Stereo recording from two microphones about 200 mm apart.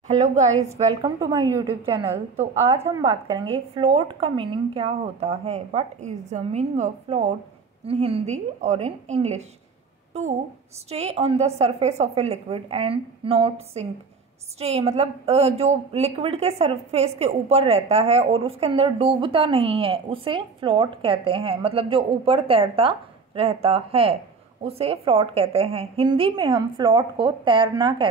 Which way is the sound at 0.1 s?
35° right (ahead or behind).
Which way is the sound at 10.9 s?
30° right (ahead or behind).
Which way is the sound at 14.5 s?
30° right (ahead or behind).